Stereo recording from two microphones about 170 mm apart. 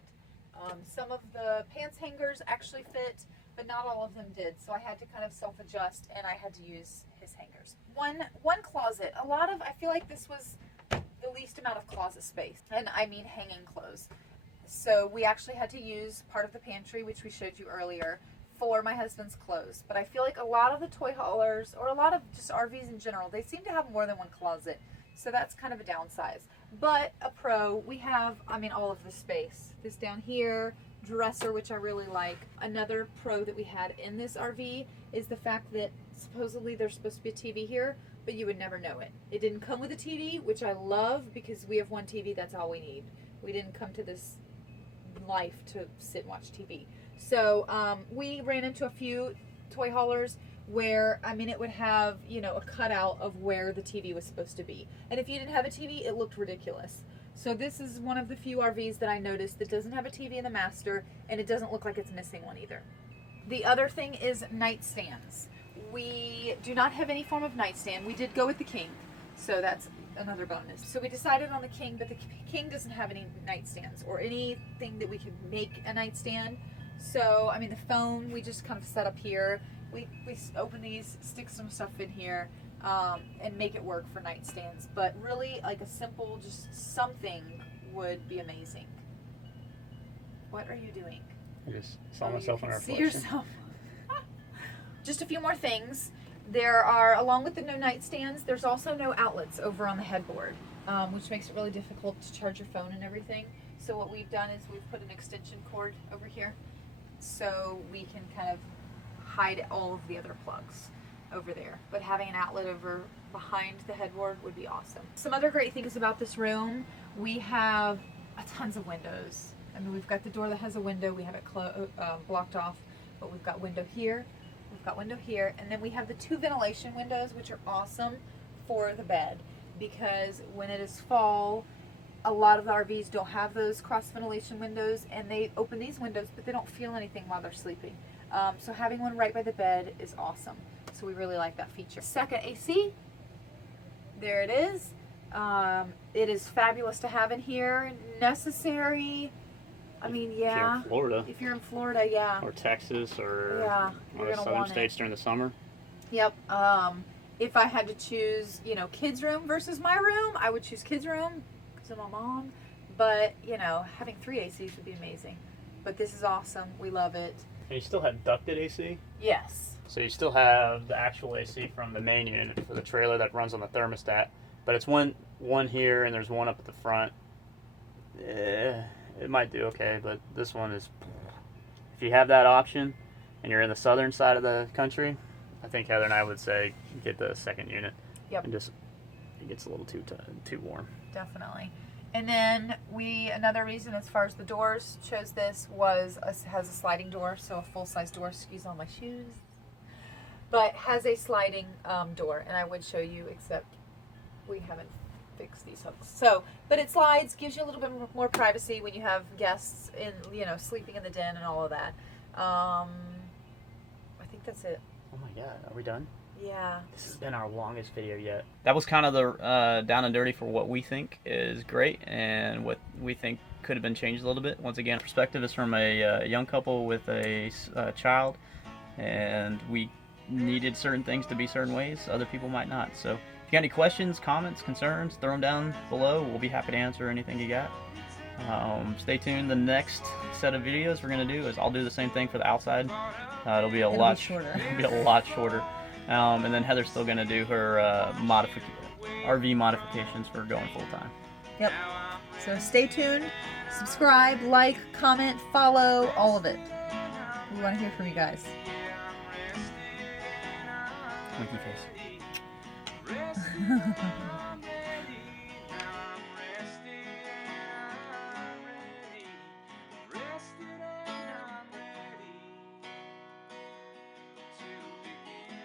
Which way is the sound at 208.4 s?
15° left (ahead or behind).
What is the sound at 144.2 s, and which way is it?
A woman's voice, 15° left (ahead or behind).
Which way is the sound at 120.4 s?
30° left (ahead or behind).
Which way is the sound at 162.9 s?
10° left (ahead or behind).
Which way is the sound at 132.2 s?
20° left (ahead or behind).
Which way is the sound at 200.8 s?
25° left (ahead or behind).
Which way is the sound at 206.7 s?
35° left (ahead or behind).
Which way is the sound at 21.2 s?
10° left (ahead or behind).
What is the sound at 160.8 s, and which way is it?
Speech, 15° left (ahead or behind).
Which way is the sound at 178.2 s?
15° right (ahead or behind).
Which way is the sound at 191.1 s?
15° left (ahead or behind).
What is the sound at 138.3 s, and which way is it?
A woman's voice, 10° left (ahead or behind).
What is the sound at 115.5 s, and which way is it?
A woman's voice, centre (ahead or behind).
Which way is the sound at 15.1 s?
15° left (ahead or behind).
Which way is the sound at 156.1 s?
15° left (ahead or behind).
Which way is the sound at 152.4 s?
50° right (ahead or behind).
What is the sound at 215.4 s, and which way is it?
Speech, 20° right (ahead or behind).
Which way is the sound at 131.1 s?
10° left (ahead or behind).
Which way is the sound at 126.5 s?
25° right (ahead or behind).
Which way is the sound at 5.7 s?
20° left (ahead or behind).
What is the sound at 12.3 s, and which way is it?
A woman's voice, 15° left (ahead or behind).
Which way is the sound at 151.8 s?
15° left (ahead or behind).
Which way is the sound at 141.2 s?
5° left (ahead or behind).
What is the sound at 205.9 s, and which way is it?
Speech, 30° left (ahead or behind).